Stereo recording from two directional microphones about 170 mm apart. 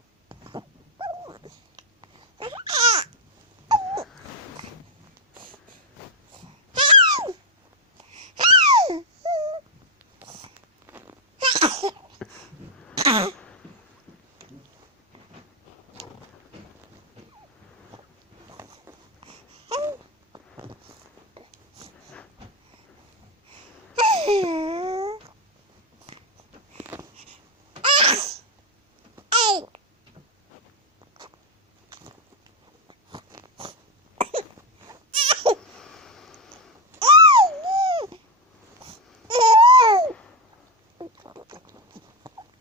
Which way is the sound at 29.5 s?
30° right (ahead or behind).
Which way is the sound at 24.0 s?
30° right (ahead or behind).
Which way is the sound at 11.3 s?
30° right (ahead or behind).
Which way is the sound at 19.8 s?
20° right (ahead or behind).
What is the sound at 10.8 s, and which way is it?
Cat, 15° right (ahead or behind).